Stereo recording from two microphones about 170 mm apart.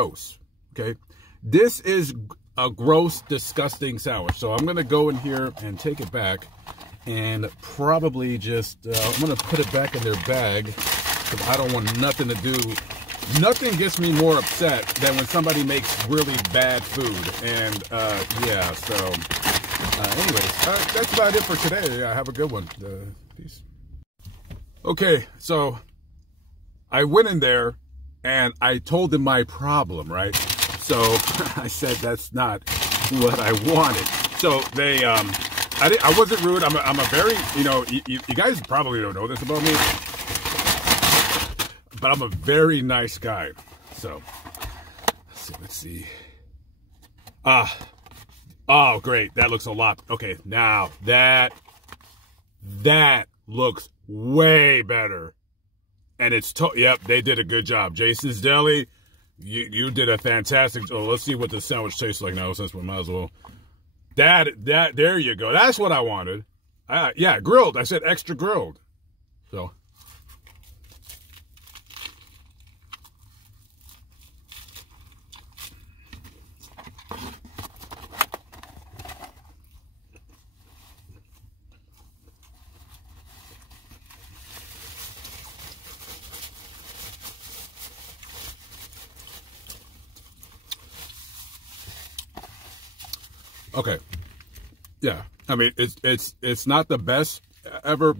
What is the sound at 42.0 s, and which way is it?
Speech, 20° right (ahead or behind).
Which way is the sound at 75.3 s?
30° right (ahead or behind).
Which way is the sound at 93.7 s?
25° right (ahead or behind).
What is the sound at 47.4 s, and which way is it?
Speech, 20° right (ahead or behind).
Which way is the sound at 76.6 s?
25° right (ahead or behind).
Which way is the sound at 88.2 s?
25° right (ahead or behind).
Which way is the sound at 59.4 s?
25° right (ahead or behind).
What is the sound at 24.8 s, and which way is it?
Speech, 20° right (ahead or behind).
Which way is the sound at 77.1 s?
40° right (ahead or behind).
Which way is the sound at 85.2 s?
25° right (ahead or behind).